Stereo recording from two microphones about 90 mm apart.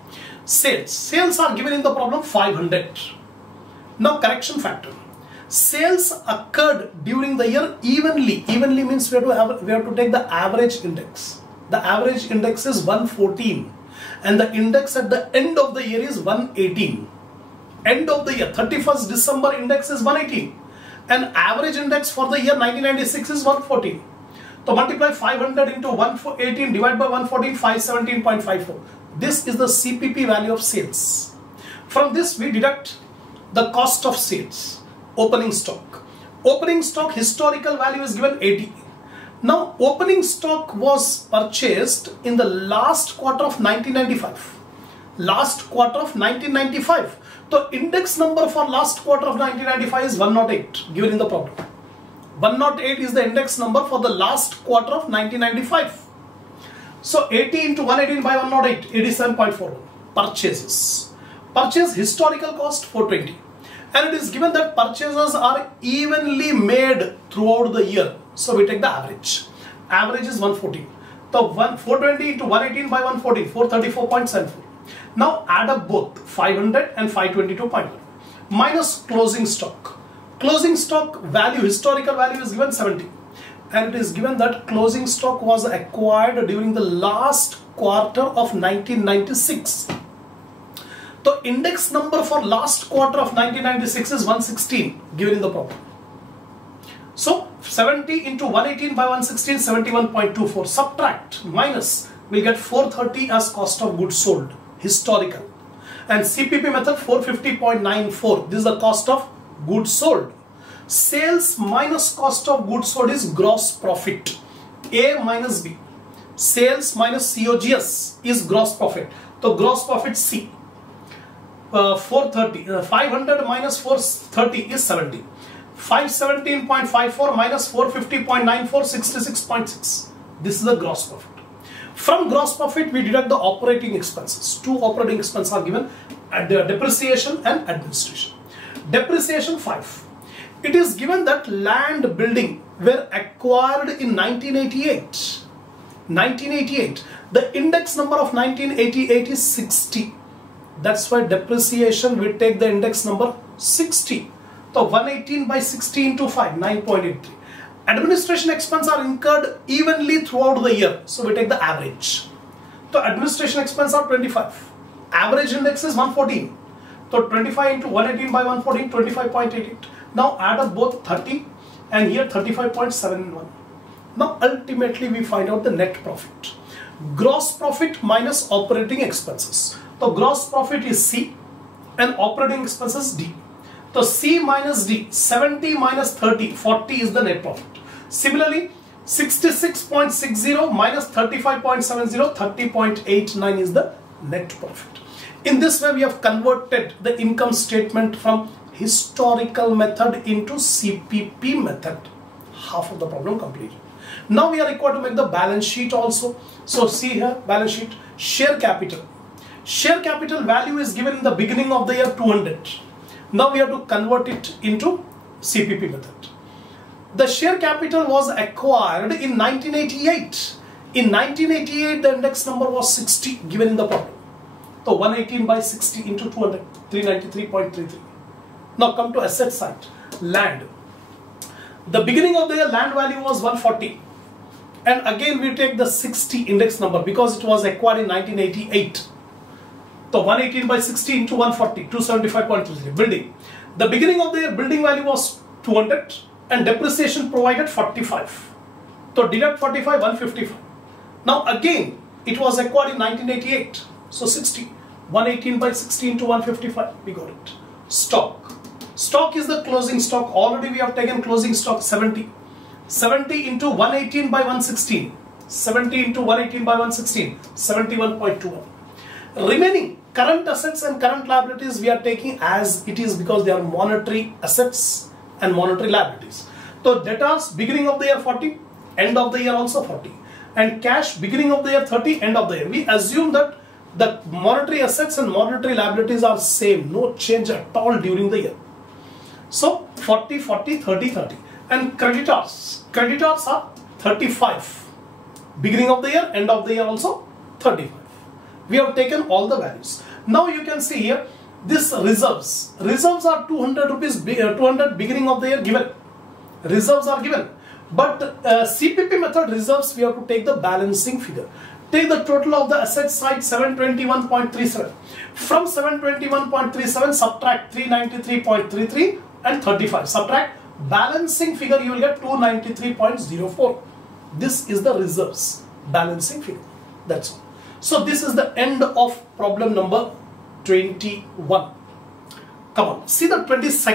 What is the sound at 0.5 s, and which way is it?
A woman's voice, centre (ahead or behind).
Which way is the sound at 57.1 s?
Centre (ahead or behind).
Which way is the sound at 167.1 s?
5° left (ahead or behind).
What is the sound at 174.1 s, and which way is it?
Speech, 5° right (ahead or behind).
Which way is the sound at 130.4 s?
40° left (ahead or behind).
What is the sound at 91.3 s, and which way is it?
Speech, centre (ahead or behind).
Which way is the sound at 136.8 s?
Centre (ahead or behind).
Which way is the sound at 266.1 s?
5° right (ahead or behind).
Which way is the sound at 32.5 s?
Centre (ahead or behind).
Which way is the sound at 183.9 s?
Centre (ahead or behind).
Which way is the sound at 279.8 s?
5° left (ahead or behind).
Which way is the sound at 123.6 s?
Centre (ahead or behind).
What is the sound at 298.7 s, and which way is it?
Speech, 5° right (ahead or behind).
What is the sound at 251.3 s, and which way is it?
A man's voice, 10° right (ahead or behind).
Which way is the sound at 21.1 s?
Centre (ahead or behind).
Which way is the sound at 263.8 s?
Centre (ahead or behind).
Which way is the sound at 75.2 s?
Centre (ahead or behind).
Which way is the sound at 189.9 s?
Centre (ahead or behind).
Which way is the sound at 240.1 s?
5° right (ahead or behind).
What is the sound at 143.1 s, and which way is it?
Speech, centre (ahead or behind).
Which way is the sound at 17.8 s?
Centre (ahead or behind).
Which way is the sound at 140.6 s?
Centre (ahead or behind).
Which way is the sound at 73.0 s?
Centre (ahead or behind).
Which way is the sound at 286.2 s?
Centre (ahead or behind).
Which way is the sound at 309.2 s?
Centre (ahead or behind).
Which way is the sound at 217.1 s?
5° right (ahead or behind).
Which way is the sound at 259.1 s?
5° right (ahead or behind).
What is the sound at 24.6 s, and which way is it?
Speech, centre (ahead or behind).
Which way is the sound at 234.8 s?
Centre (ahead or behind).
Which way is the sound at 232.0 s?
Centre (ahead or behind).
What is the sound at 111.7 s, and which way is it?
A woman's voice, centre (ahead or behind).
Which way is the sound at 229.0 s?
Centre (ahead or behind).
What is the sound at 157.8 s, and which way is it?
Speech, centre (ahead or behind).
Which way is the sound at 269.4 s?
5° right (ahead or behind).